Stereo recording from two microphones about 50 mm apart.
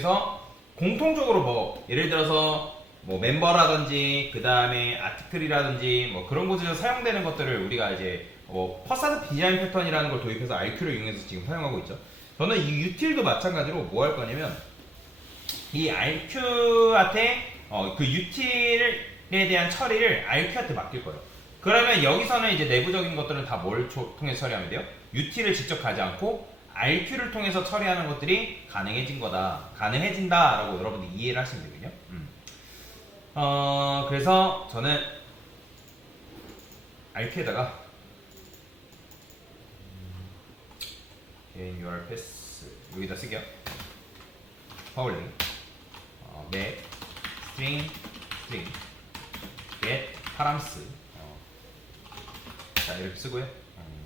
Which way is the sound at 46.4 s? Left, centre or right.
Centre.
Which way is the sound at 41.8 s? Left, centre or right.
Right.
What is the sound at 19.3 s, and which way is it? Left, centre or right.
Speech, right.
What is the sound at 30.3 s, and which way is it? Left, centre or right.
Speech, right.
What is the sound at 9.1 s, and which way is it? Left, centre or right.
Speech, right.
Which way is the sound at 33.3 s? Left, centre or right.
Right.